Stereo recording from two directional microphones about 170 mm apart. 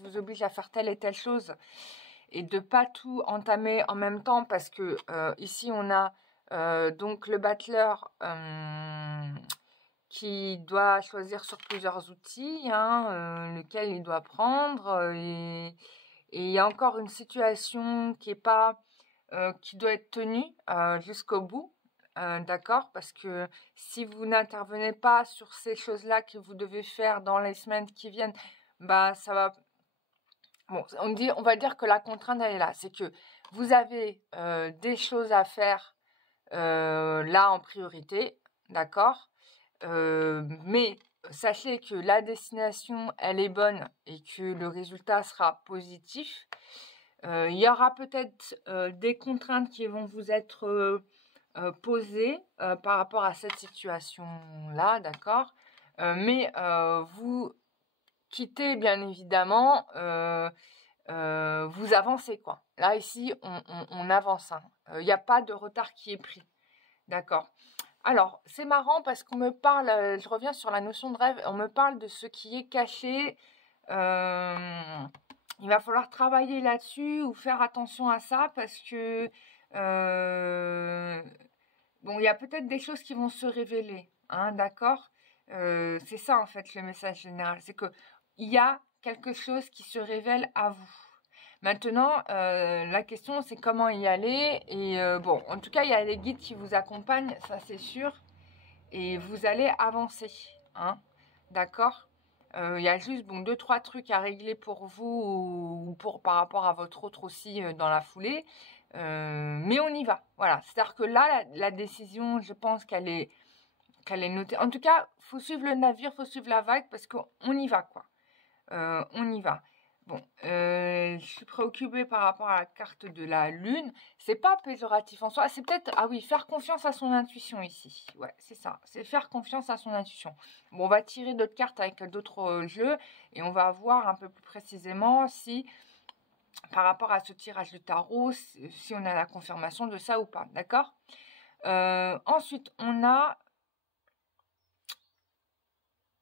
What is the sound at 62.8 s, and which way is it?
Speech, 25° left (ahead or behind).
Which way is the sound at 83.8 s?
45° left (ahead or behind).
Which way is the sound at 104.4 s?
40° left (ahead or behind).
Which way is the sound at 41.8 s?
30° left (ahead or behind).